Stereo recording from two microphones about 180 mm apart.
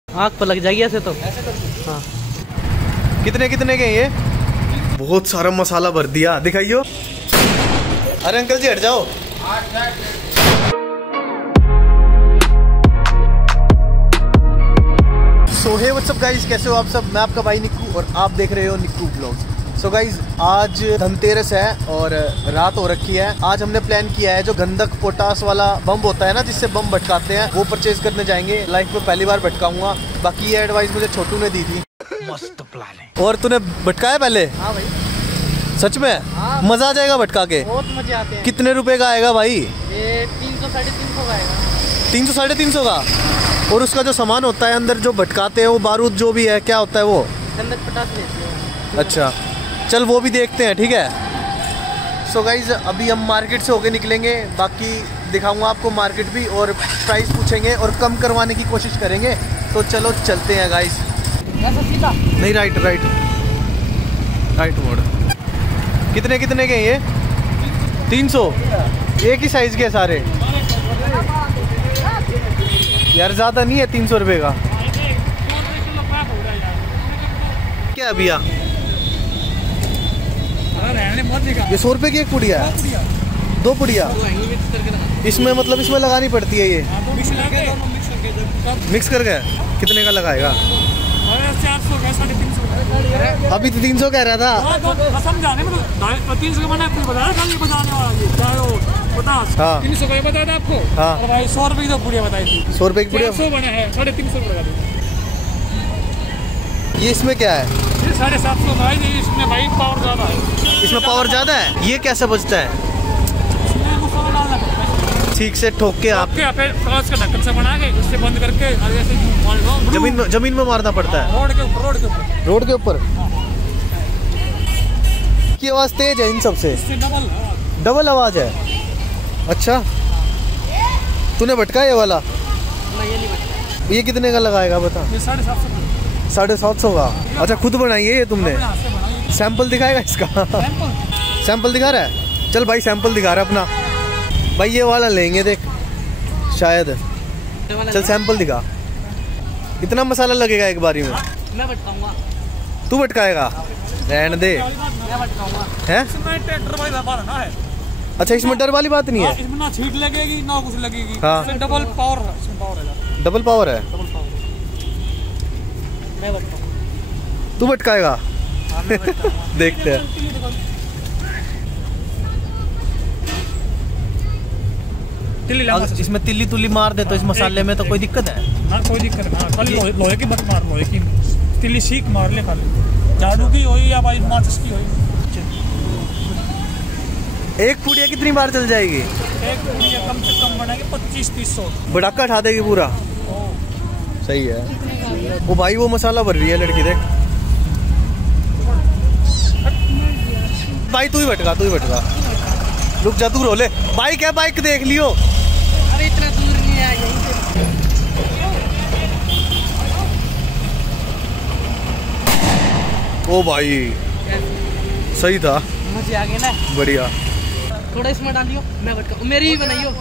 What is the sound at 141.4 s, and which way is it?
Speech, 25° left (ahead or behind).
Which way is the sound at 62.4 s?
5° right (ahead or behind).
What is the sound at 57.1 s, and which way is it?
Speech, 15° right (ahead or behind).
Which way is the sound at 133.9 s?
5° left (ahead or behind).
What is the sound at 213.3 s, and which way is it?
Speech, 5° left (ahead or behind).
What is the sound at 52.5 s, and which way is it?
Speech, 20° right (ahead or behind).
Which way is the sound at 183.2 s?
30° left (ahead or behind).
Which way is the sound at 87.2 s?
40° left (ahead or behind).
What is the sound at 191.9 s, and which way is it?
Speech, 10° left (ahead or behind).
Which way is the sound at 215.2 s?
10° left (ahead or behind).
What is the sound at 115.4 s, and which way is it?
Speech, 5° left (ahead or behind).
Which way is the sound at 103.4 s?
60° left (ahead or behind).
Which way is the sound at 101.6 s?
10° left (ahead or behind).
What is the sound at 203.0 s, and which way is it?
Speech, 5° left (ahead or behind).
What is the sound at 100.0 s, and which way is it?
Speech, 60° left (ahead or behind).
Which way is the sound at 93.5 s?
25° left (ahead or behind).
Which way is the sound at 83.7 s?
15° left (ahead or behind).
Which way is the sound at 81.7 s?
20° left (ahead or behind).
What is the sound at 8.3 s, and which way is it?
Speech, 5° right (ahead or behind).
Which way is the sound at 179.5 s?
50° left (ahead or behind).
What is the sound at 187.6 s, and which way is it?
Speech, 10° left (ahead or behind).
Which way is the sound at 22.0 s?
20° right (ahead or behind).